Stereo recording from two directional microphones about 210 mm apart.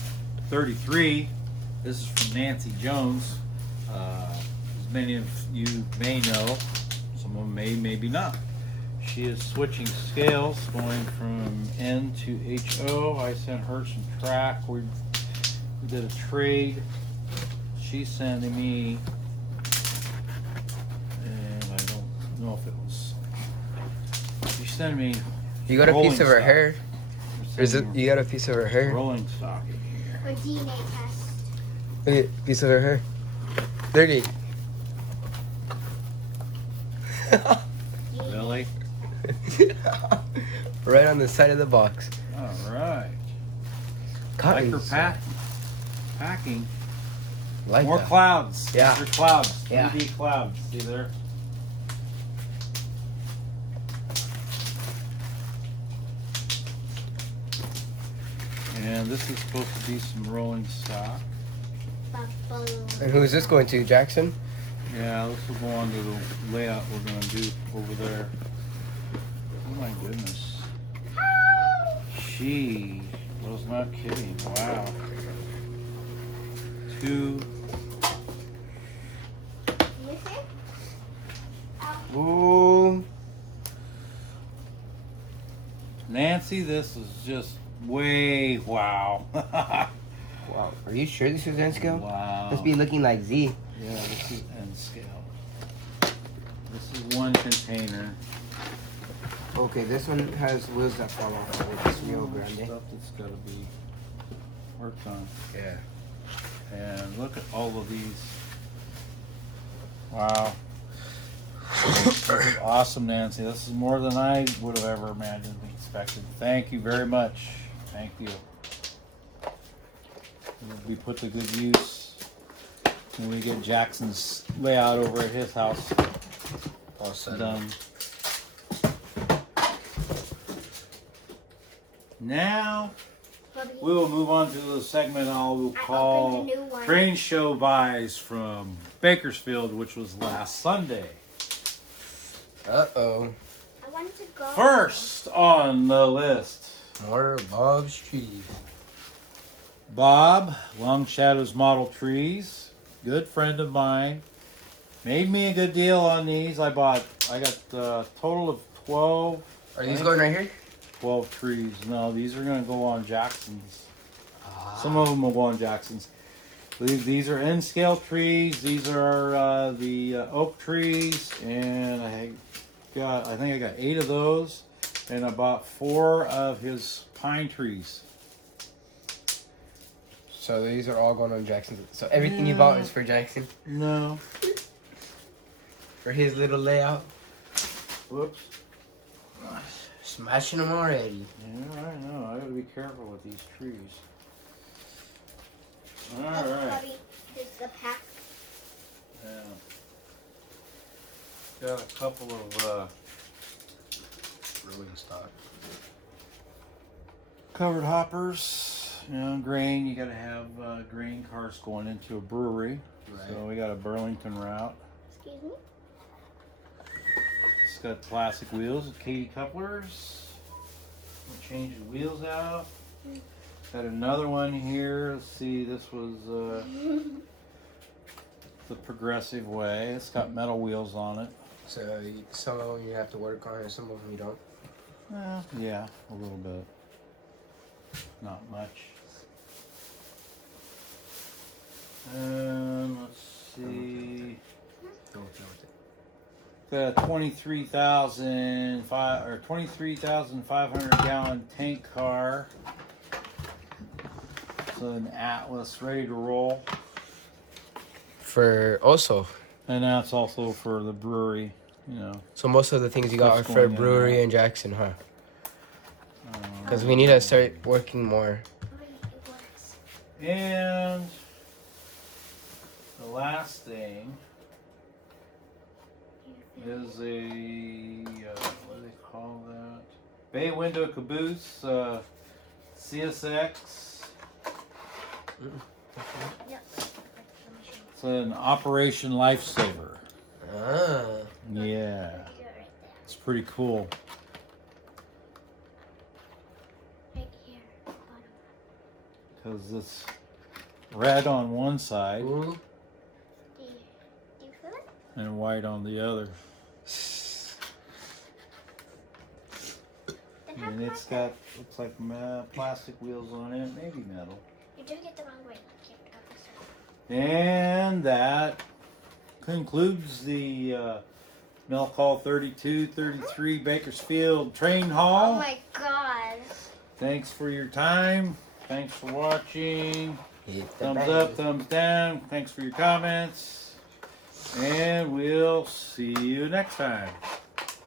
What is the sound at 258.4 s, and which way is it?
Speech, 35° right (ahead or behind).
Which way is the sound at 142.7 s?
30° right (ahead or behind).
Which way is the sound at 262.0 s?
35° right (ahead or behind).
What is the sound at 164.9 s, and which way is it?
Speech, 15° right (ahead or behind).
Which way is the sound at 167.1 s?
15° right (ahead or behind).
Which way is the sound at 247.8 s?
15° right (ahead or behind).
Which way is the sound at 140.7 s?
5° right (ahead or behind).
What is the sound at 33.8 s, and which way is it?
Speech, 10° right (ahead or behind).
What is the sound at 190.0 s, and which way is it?
Speech, 25° right (ahead or behind).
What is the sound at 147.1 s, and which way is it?
Speech, 25° right (ahead or behind).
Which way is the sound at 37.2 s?
35° right (ahead or behind).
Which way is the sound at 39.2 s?
30° right (ahead or behind).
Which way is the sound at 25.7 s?
55° right (ahead or behind).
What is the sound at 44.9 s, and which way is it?
Speech, 10° right (ahead or behind).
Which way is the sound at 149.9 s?
20° right (ahead or behind).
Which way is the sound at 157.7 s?
15° right (ahead or behind).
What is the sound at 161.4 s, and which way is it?
Speech, 10° right (ahead or behind).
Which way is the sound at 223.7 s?
10° right (ahead or behind).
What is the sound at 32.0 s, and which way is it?
Speech, 15° left (ahead or behind).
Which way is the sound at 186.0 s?
40° right (ahead or behind).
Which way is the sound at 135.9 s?
10° right (ahead or behind).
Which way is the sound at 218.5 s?
5° left (ahead or behind).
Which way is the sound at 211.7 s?
15° right (ahead or behind).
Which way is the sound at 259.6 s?
20° right (ahead or behind).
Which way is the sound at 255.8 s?
15° right (ahead or behind).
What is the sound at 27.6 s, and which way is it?
Speech, centre (ahead or behind).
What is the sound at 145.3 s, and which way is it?
Speech, 15° right (ahead or behind).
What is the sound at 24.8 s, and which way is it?
Speech, 5° right (ahead or behind).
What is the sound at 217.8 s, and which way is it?
Speech, 10° right (ahead or behind).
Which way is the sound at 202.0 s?
5° right (ahead or behind).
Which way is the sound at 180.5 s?
50° right (ahead or behind).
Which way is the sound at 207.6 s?
15° right (ahead or behind).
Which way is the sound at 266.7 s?
35° right (ahead or behind).